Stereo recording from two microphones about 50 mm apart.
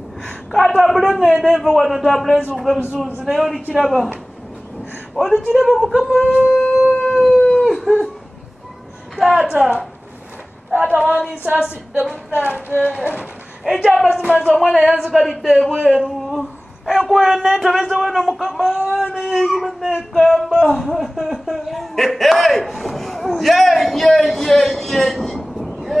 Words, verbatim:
katambule ngende nve wano ntambule nsonga busunzi naye olikiraba olikiraba mukama taata taata waninsaasidde munnange ekyamazima nze omwana yanzigalidde ebweru enkuba yonna entobeze wano mukama neyiba nekamba ye ye ye ye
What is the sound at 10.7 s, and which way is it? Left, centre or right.
Speech, right.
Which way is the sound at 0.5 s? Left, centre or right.
Centre.